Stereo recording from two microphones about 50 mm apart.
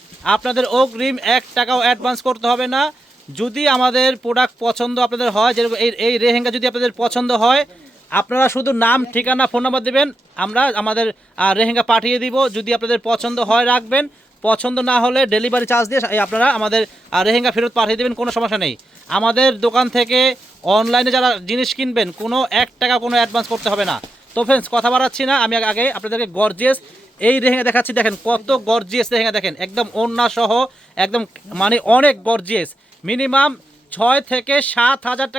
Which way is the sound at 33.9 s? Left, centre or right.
Left.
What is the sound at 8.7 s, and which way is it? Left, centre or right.
Speech, left.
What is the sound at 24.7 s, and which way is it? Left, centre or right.
Speech, centre.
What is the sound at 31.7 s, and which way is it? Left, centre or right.
Speech, left.